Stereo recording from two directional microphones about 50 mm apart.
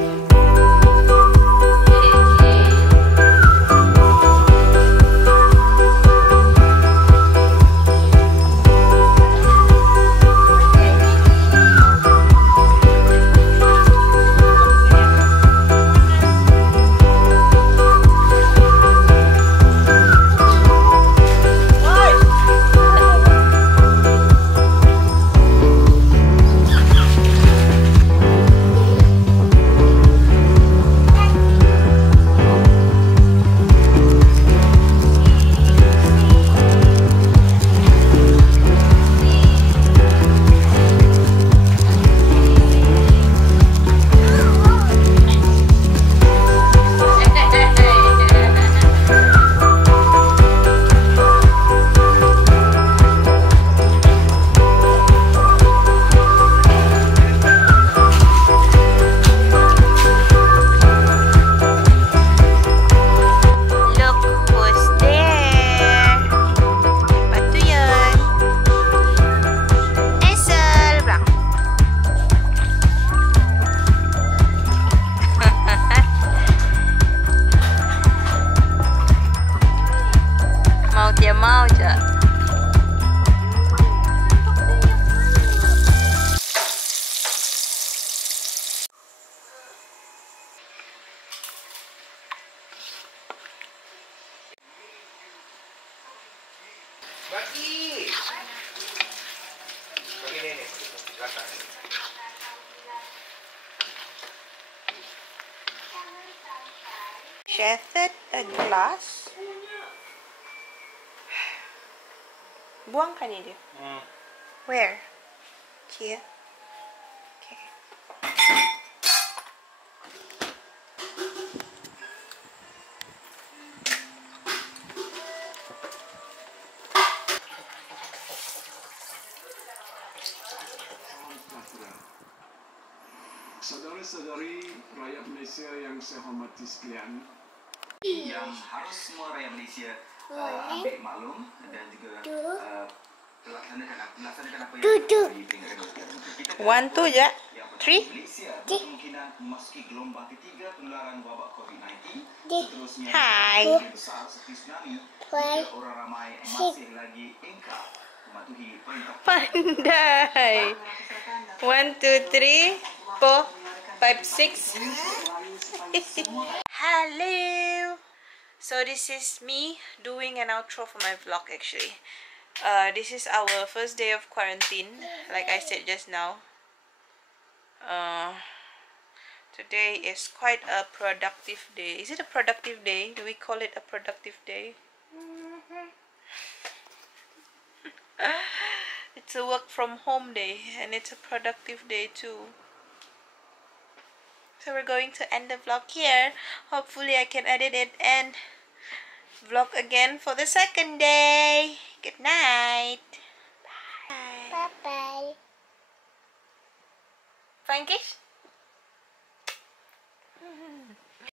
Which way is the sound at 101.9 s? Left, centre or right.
Centre.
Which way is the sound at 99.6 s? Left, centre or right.
Left.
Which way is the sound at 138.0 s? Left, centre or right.
Centre.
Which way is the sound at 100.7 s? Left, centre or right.
Centre.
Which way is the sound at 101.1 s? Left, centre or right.
Centre.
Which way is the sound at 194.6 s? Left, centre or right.
Centre.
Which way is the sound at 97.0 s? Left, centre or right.
Centre.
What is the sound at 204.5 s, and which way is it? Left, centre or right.
Child singing, left.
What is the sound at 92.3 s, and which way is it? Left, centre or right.
Rub, centre.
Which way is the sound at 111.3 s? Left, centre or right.
Right.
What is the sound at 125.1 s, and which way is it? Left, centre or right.
Music, centre.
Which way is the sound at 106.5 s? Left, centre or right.
Centre.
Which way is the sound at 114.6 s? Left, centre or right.
Right.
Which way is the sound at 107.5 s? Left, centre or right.
Right.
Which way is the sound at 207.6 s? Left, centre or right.
Right.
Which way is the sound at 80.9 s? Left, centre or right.
Centre.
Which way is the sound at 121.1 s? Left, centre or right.
Centre.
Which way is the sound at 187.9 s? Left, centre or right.
Centre.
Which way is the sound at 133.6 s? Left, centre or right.
Centre.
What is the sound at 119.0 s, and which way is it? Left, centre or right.
Clink, centre.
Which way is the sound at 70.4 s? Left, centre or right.
Centre.